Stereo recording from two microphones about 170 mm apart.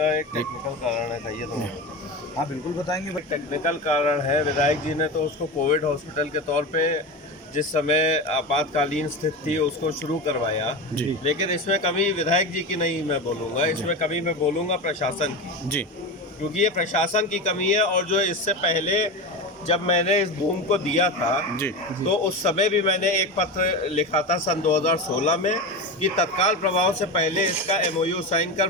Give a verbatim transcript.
एक टेक्निकल कारण है, कहिए तो। हाँ बिल्कुल बताएंगे। टेक्निकल कारण है, विधायक जी ने तो उसको कोविड हॉस्पिटल के तौर पे जिस समय आपातकालीन स्थिति थी उसको शुरू करवाया जी। लेकिन इसमें कमी विधायक जी की नहीं मैं बोलूँगा, इसमें कमी मैं बोलूँगा प्रशासन की जी, क्योंकि ये प्रशासन की कमी है। और जो इससे पहले जब मैंने इस भूमि को दिया था जी, जी। तो उस समय भी मैंने एक पत्र लिखा था सन दो हज़ार सोलह में कि तत्काल प्रभाव से पहले इसका एमओयू साइन कर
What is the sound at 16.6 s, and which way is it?
A man's voice, 45° left (ahead or behind).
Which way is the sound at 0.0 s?
50° left (ahead or behind).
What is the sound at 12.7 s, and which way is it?
Speech, 45° left (ahead or behind).